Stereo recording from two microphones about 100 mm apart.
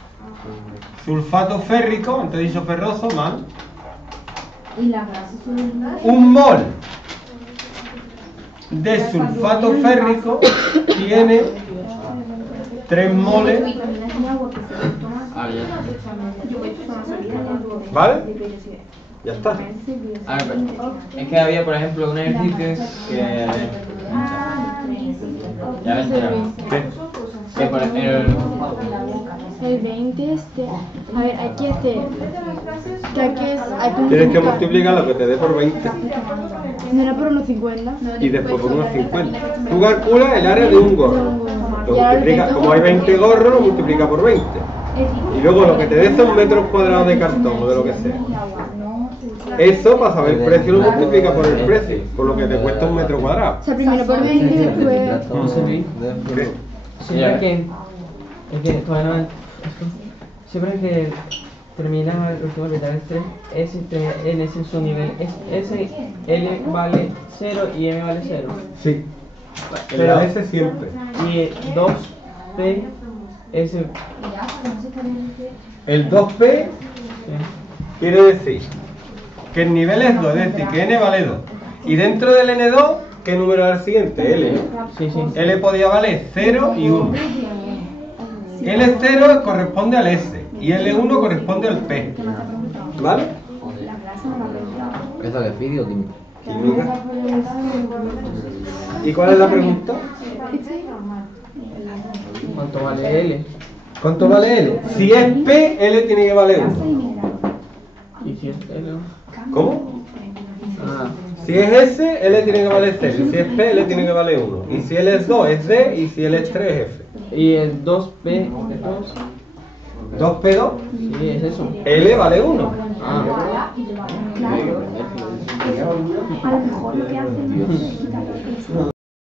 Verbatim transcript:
Sulfato férrico, antes he dicho ferroso, mal. ¿Y la frase celular? Un mol de sulfato férrico tiene tres moles. ¿Vale? Ya está. A ver, es que había, por ejemplo, un ejercicio que... Ya ves, ¿qué? Que por el... El veinte este... A ver, hay que hacer... Que aquí es... Hay que Tienes que multiplicar lo que te dé por veinte. ¿No era por uno cincuenta? Y después por uno cincuenta. Tú calculas el área de un gorro. Lo multiplica, como hay veinte gorros, lo multiplica por veinte. Y luego lo que te dé son metros cuadrados de cartón o de lo que sea. Eso, para saber el precio, lo multiplica por el precio, por lo que te cuesta un metro cuadrado. O sea, primero por veinte y después... No sé bien. Siempre que... Es que, bueno, siempre que termina el último orbital tres, S, N es en su nivel S, L vale cero y M vale cero. Sí. Pero S siempre. Y dos P, S... El dos P quiere decir que el nivel es dos, es decir, que N vale dos. Y dentro del N dos, ¿qué número era el siguiente? L. Sí, sí. L podía valer cero y uno. L cero corresponde al S y L uno corresponde al P. ¿Vale? ¿Eso es física o química? Química. ¿Y cuál es la pregunta? ¿Cuánto vale L? ¿Cuánto vale L? Si es P, L tiene que valer uno. ¿Y si es L? ¿Cómo? Ah. Si es S, L tiene que valer cero. Si es P, L tiene que valer uno. Y si L es dos, es D. Y si L es tres, es F. ¿Y el dos P dos? ¿dos P dos? Sí, es eso. L vale uno. Ah. Claro. A lo mejor lo que hacen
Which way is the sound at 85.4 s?
15° left (ahead or behind).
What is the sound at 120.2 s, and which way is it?
Speech, 40° left (ahead or behind).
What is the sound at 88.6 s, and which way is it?
A man's voice, 5° left (ahead or behind).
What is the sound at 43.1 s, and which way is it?
A man's voice, 15° left (ahead or behind).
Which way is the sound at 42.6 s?
15° left (ahead or behind).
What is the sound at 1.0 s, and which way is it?
A man's voice, 5° left (ahead or behind).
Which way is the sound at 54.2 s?
50° right (ahead or behind).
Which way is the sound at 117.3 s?
55° left (ahead or behind).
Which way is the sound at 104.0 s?
50° left (ahead or behind).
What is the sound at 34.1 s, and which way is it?
A man's voice, 15° left (ahead or behind).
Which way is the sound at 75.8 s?
50° left (ahead or behind).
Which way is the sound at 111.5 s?
25° left (ahead or behind).